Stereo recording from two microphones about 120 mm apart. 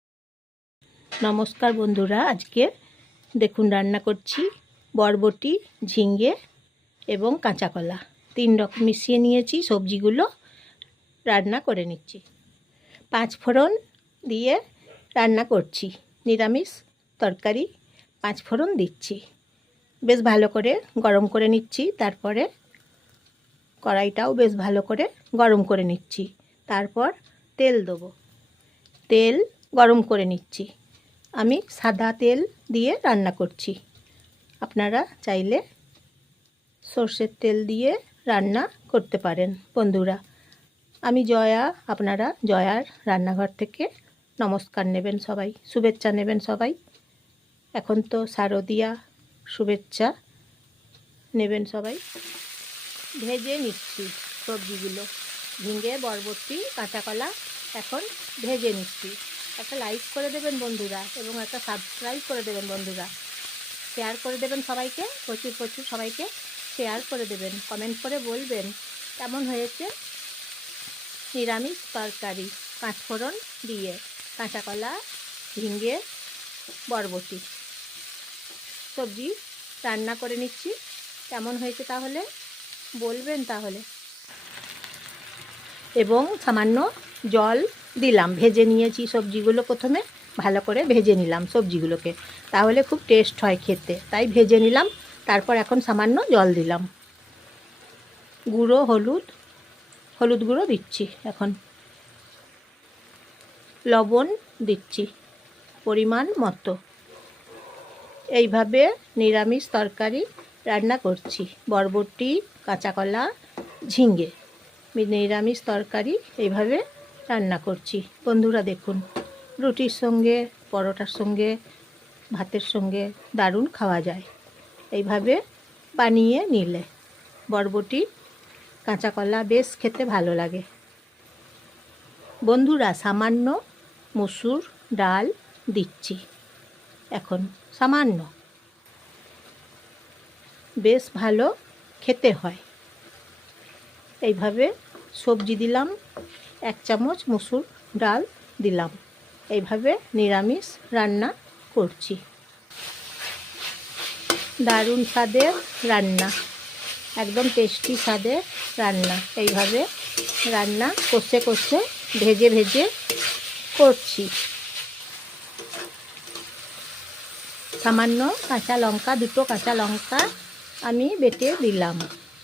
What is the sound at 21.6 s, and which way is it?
A woman's voice, centre (ahead or behind).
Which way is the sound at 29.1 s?
Centre (ahead or behind).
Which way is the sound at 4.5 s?
20° left (ahead or behind).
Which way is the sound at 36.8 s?
10° right (ahead or behind).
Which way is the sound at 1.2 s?
5° left (ahead or behind).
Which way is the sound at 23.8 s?
5° left (ahead or behind).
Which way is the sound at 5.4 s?
20° left (ahead or behind).